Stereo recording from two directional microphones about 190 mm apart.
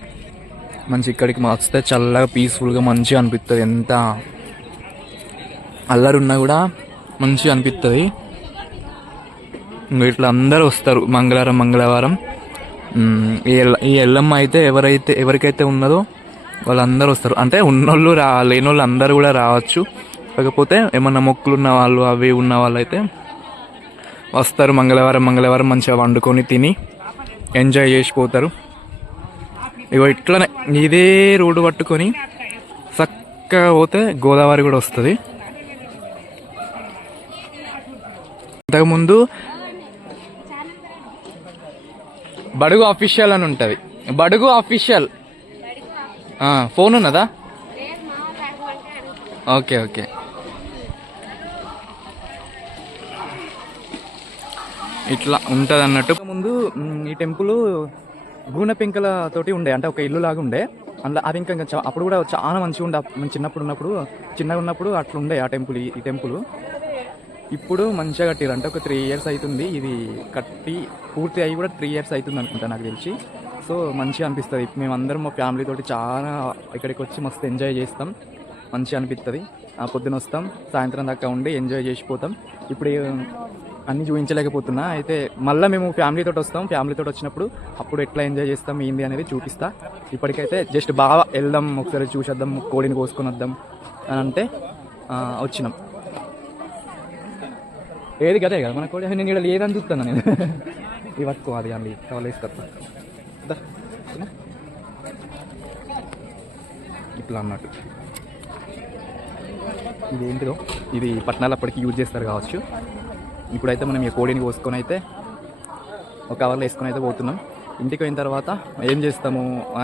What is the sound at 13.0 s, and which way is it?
A man's voice, 10° right (ahead or behind).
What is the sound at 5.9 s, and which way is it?
A man's voice, 15° right (ahead or behind).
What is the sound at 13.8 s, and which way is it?
A man's voice, 25° right (ahead or behind).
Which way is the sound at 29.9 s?
5° right (ahead or behind).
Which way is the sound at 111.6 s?
10° left (ahead or behind).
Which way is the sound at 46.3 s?
20° right (ahead or behind).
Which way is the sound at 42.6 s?
20° right (ahead or behind).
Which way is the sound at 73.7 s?
10° left (ahead or behind).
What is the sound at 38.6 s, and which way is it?
Speech, 15° right (ahead or behind).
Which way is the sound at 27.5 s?
Centre (ahead or behind).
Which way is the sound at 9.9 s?
15° right (ahead or behind).